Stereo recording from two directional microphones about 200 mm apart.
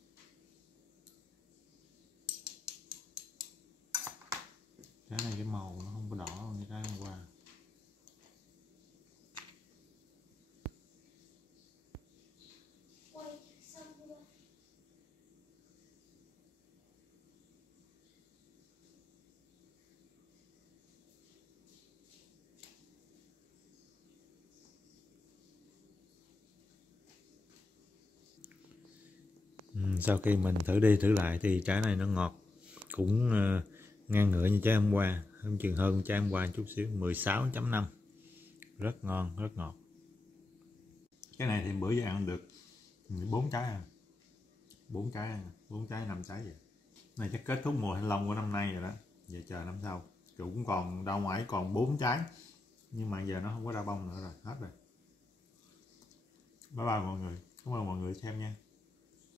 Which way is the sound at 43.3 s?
20° left (ahead or behind).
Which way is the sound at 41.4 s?
15° left (ahead or behind).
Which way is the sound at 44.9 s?
15° left (ahead or behind).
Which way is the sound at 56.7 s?
15° left (ahead or behind).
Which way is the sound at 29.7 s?
5° right (ahead or behind).